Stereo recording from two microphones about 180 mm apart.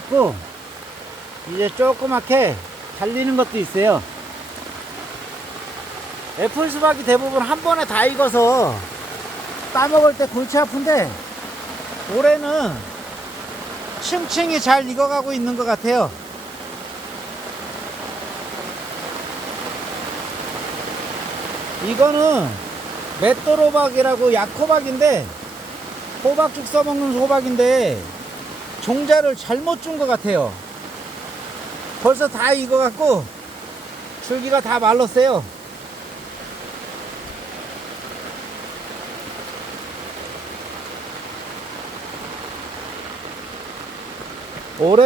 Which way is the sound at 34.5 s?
20° right (ahead or behind).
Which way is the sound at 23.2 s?
10° right (ahead or behind).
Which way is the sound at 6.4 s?
10° right (ahead or behind).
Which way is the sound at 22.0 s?
15° right (ahead or behind).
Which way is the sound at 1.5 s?
15° right (ahead or behind).